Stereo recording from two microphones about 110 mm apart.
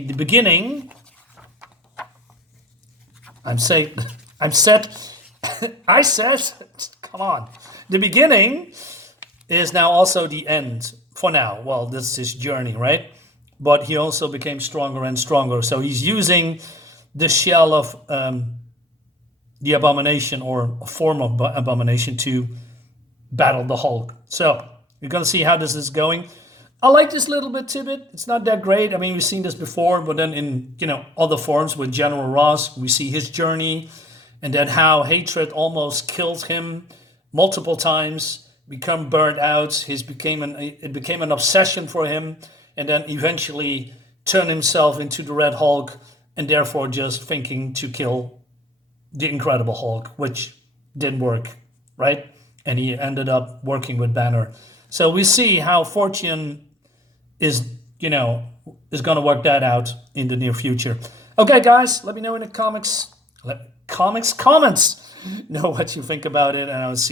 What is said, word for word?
the beginning, I'm saying, I'm set, I said, come on. The beginning is now also the end for now. Well, this is his journey, right? But he also became stronger and stronger. So he's using the shell of um, the abomination, or a form of abomination, to battle the Hulk. So you're going to see how this is going. I like this little bit tidbit. It's not that great. I mean, we've seen this before, but then in, you know, other forms with General Ross, we see his journey and then how hatred almost killed him multiple times, become burned out. His became an, it became an obsession for him, and then eventually turned himself into the Red Hulk, and therefore just thinking to kill the Incredible Hulk, which didn't work, right? And he ended up working with Banner. So we see how Fortune is, you know, is going to work that out in the near future. Okay, guys, let me know in the comics, let, comics comments, know what you think about it, and I'll see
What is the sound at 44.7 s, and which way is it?
Speech, 30° right (ahead or behind).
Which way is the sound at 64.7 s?
40° right (ahead or behind).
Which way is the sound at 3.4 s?
35° right (ahead or behind).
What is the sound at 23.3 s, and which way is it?
Speech, 25° right (ahead or behind).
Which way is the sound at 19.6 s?
25° right (ahead or behind).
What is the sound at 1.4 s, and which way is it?
Goat, 5° right (ahead or behind).